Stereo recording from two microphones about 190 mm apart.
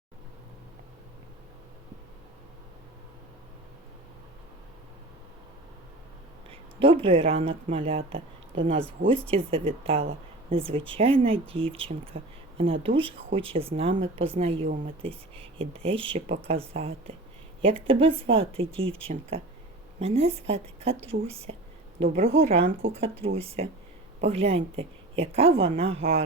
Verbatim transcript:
Добрий ранок, малята! До нас в гості завітала незвичайна дівчинка. Вона дуже хоче з нами познайомитись і дещо показати. Як тебе звати, дівчинка? Мене звати Катруся. Доброго ранку, Катруся. Погляньте, яка вона гарна.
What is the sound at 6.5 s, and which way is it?
Speech, 30° right (ahead or behind).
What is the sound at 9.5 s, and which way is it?
Speech, 30° right (ahead or behind).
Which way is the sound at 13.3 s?
30° right (ahead or behind).